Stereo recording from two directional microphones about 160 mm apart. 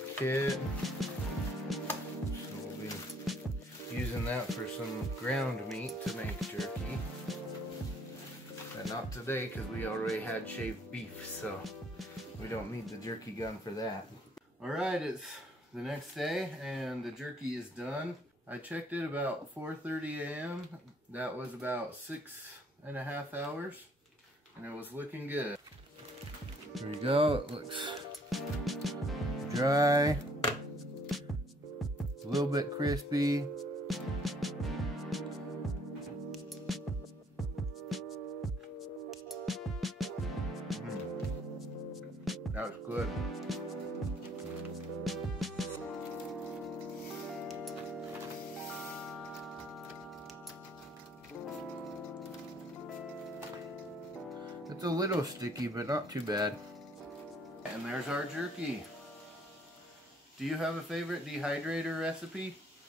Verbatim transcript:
kit. So we'll be using that for some ground meat to make jerky. But not today because we already had shaved beef, so we don't need the jerky gun for that. Alright, it's the next day and the jerky is done. I checked it about four thirty a m That was about six and a half hours and it was looking good. There we go, it looks dry, a little bit crispy. Mm. That's good. It's a little sticky, but not too bad. And there's our jerky. Do you have a favorite dehydrator recipe?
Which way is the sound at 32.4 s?
25° right (ahead or behind).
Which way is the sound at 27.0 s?
35° right (ahead or behind).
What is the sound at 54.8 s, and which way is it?
Speech, 25° right (ahead or behind).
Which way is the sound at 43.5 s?
Centre (ahead or behind).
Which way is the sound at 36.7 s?
Centre (ahead or behind).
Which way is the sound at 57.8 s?
5° right (ahead or behind).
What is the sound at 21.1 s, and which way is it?
Speech, 10° right (ahead or behind).